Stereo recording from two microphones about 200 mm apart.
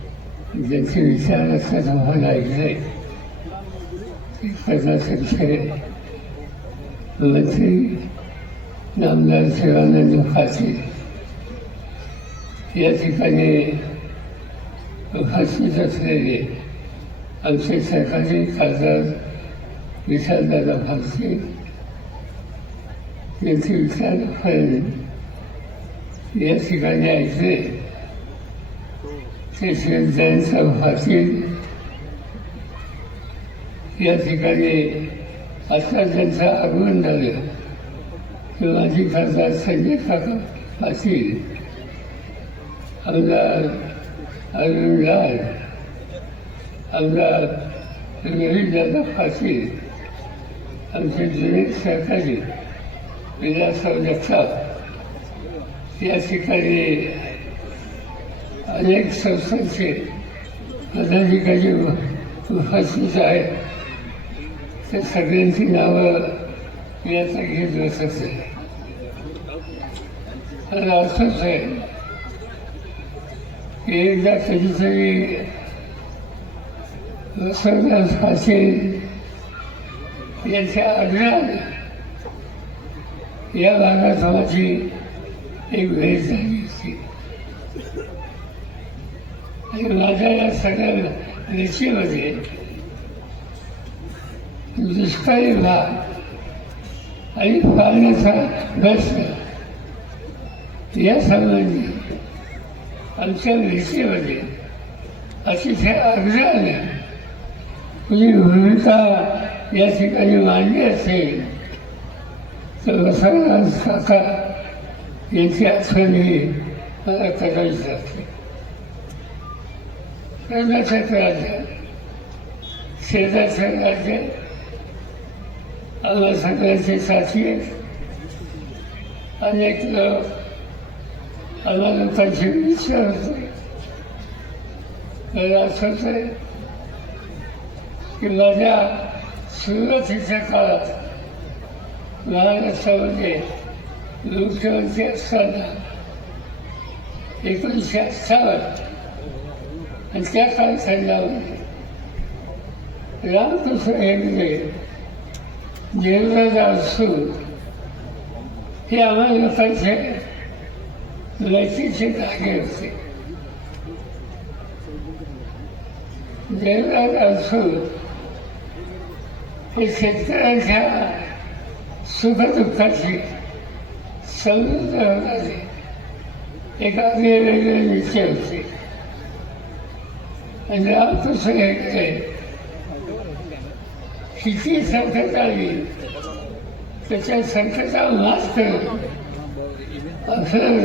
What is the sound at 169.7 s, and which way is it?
A man's voice, 60° right (ahead or behind).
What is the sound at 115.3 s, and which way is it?
A woman's voice, 55° right (ahead or behind).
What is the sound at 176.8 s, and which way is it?
A man's voice, 55° right (ahead or behind).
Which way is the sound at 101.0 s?
55° right (ahead or behind).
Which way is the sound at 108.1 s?
55° right (ahead or behind).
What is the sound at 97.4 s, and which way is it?
A woman's voice, 55° right (ahead or behind).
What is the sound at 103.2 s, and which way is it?
A woman's voice, 55° right (ahead or behind).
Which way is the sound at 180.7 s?
55° right (ahead or behind).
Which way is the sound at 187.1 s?
60° right (ahead or behind).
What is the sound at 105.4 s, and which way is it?
A woman's voice, 55° right (ahead or behind).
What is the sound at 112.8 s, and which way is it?
A woman's voice, 60° right (ahead or behind).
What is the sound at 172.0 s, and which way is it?
A man's voice, 55° right (ahead or behind).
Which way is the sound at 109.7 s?
55° right (ahead or behind).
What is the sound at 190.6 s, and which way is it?
A man's voice, 55° right (ahead or behind).